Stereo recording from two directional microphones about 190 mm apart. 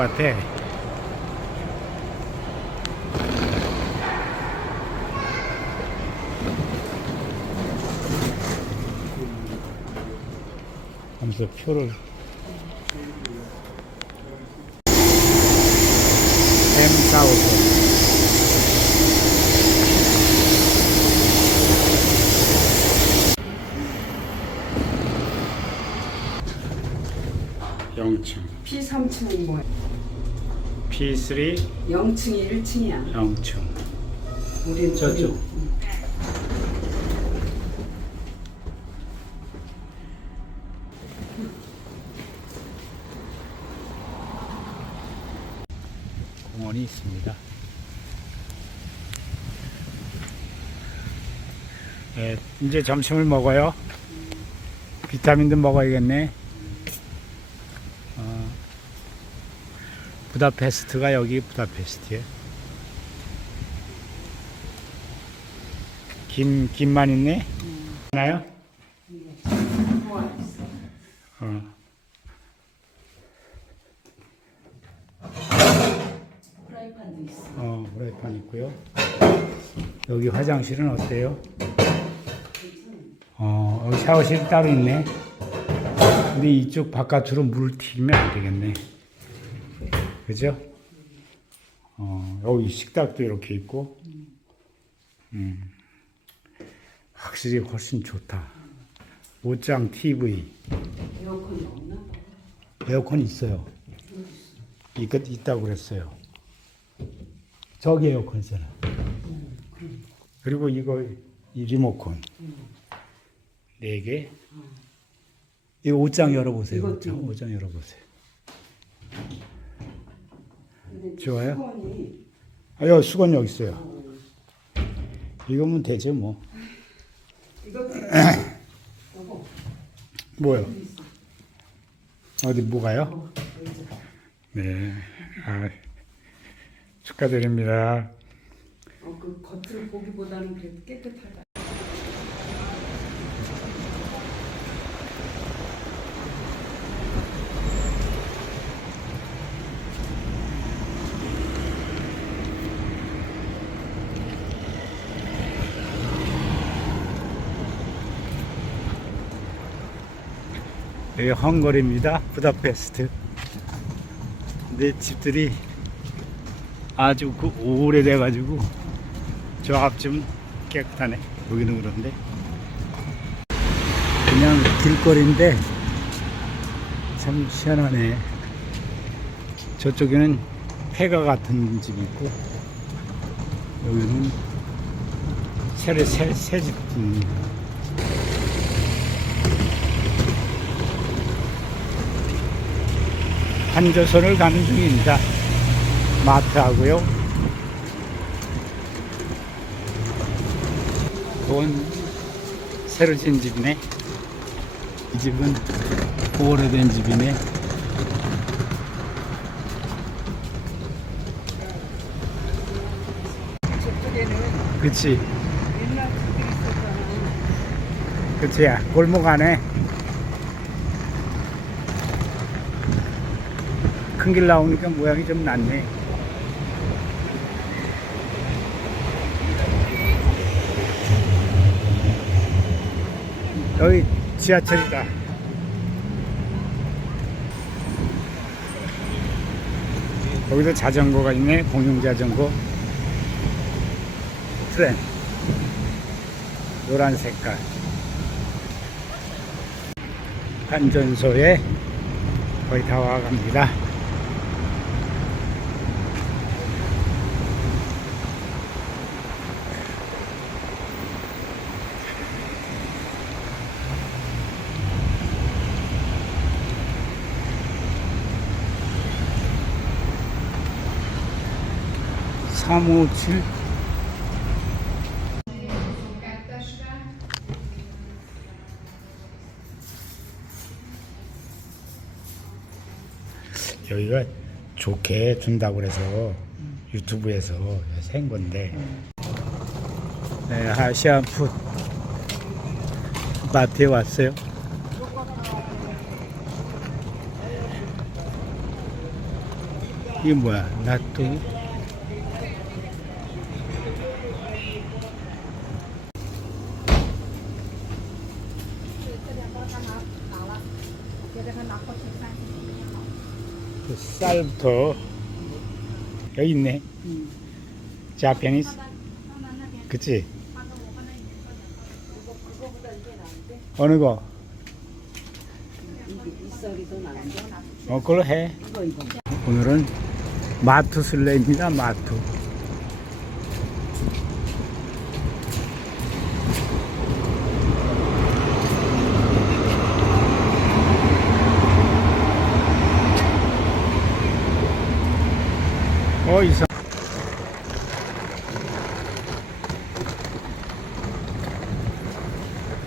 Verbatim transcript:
같아. 하면서 표를 엠사우스 영층 피 삼층은 뭐야? 피 쓰리 영층이 일층이야. 영층 우린 저쪽. 응. 공원이 있습니다. 네, 이제 점심을 먹어요. 비타민도 먹어야겠네. 어, 부다페스트가 여기 부다페스트에 김, 김만 있네? 하나요? 어. 프라이팬도 있어. 어, 프라이팬 있고요. 여기 화장실은 어때요? 어, 여기 샤워실 따로 있네. 근데 이쪽 바깥으로 물을 튀기면 안 되겠네. 그죠? 어, 여기 식탁도 이렇게 있고, 음, 확실히 훨씬 좋다. 옷장 티비. 에어컨이 없나? 에어컨 있어요. 있, 있다고 그랬어요. 저기 에어컨 있잖아. 그리고 이거, 이 리모컨. 네 개. 이 옷장 열어보세요. 옷장, 옷장 열어보세요. 좋아요? 수건이... 아, 여기 수건 여기 있어요. 어. 이거면 되죠, 뭐. 이것도 여보. 뭐요? 어디 뭐가요? 어, 네. 아, 축하드립니다. 어, 그 겉으로 보기보다는 그래도 깨끗하다. 여기 헝거리입니다. 부다페스트. 근데 집들이 아주 그 오래돼 가지고 저 앞쯤 깨끗하네. 여기는 그런데 그냥 길거리인데 참 시원하네. 저쪽에는 폐가 같은 집이 있고 여기는 새로 새, 새집 중입니다. 한조선을 가는 중입니다. 마트하고요. 그건 새로 진 집이네. 이 집은 오래된 집이네. 저쪽에는 그치. 옛날 집들이 있었잖아. 그치야. 골목 안에 큰 길 나오니까 모양이 좀 낫네. 여기 지하철이다. 여기도 자전거가 있네. 공용자전거. 트램 노란 색깔. 환전소에 거의 다 와갑니다. 삼오칠 여기가 좋게 준다고 그래서 음. 유튜브에서 생 건데. 음. 네, 아시안푸드 마트에 왔어요. 이게 뭐야? 낫또 쌀부터 여기 있네. 음. 자페니스 그치? 어느 거? 어, 그걸 해. 오늘은 마트 술래입니다. 마트. 어, 이상.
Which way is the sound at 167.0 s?
5° left (ahead or behind).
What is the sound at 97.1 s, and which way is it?
Speech, 20° left (ahead or behind).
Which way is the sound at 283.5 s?
5° left (ahead or behind).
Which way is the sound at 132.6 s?
5° right (ahead or behind).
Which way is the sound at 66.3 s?
Centre (ahead or behind).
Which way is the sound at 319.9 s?
5° left (ahead or behind).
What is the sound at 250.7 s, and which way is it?
Speech, 10° left (ahead or behind).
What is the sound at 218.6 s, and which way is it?
Speech, 10° left (ahead or behind).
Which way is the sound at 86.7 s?
5° left (ahead or behind).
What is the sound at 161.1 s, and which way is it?
Speech, 10° left (ahead or behind).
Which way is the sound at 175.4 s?
15° left (ahead or behind).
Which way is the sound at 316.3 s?
5° left (ahead or behind).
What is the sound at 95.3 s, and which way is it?
Speech, 10° left (ahead or behind).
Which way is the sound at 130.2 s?
10° right (ahead or behind).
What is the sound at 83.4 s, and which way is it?
Speech, 10° left (ahead or behind).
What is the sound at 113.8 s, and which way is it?
Speech, centre (ahead or behind).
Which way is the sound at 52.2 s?
5° left (ahead or behind).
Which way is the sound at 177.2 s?
15° left (ahead or behind).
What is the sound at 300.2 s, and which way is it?
Speech, 5° left (ahead or behind).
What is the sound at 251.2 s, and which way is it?
Speech, 20° left (ahead or behind).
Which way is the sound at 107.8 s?
30° left (ahead or behind).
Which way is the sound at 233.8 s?
15° left (ahead or behind).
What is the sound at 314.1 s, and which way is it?
Speech, 30° left (ahead or behind).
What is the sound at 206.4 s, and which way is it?
Speech, 10° left (ahead or behind).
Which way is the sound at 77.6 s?
20° left (ahead or behind).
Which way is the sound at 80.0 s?
20° left (ahead or behind).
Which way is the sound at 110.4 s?
Centre (ahead or behind).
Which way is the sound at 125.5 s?
20° left (ahead or behind).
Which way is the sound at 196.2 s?
Centre (ahead or behind).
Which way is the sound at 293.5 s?
10° left (ahead or behind).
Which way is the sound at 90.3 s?
10° left (ahead or behind).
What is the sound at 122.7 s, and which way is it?
Speech, 20° left (ahead or behind).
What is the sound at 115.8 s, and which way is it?
Speech, 10° left (ahead or behind).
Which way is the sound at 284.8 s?
10° left (ahead or behind).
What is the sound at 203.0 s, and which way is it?
Speech, 5° left (ahead or behind).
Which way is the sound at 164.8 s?
10° left (ahead or behind).